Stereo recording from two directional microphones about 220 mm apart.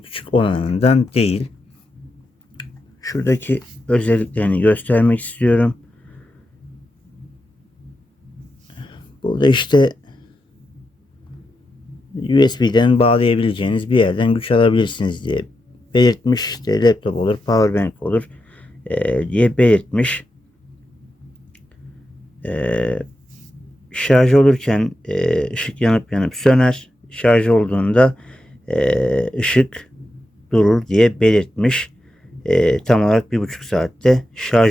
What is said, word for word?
küçük olanından değil. Şuradaki özelliklerini göstermek istiyorum. Burada işte U S B'den bağlayabileceğiniz bir yerden güç alabilirsiniz diye belirtmiş. İşte laptop olur, powerbank olur e, diye belirtmiş. E, şarj olurken e, ışık yanıp yanıp söner. Şarj olduğunda e, ışık durur diye belirtmiş. E, tam olarak bir buçuk saatte şarj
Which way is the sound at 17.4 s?
15° left (ahead or behind).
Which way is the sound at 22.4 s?
5° left (ahead or behind).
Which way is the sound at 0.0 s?
25° left (ahead or behind).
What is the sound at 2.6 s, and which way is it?
Speech, 15° left (ahead or behind).